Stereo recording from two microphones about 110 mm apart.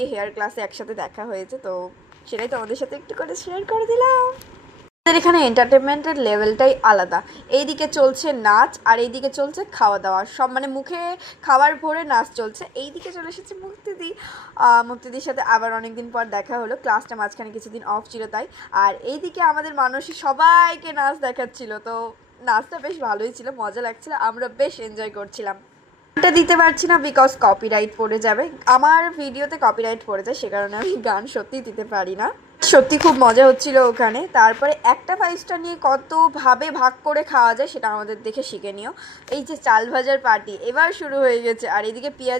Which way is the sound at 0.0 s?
45° right (ahead or behind).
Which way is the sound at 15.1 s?
50° right (ahead or behind).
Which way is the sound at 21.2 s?
45° right (ahead or behind).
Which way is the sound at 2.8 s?
45° right (ahead or behind).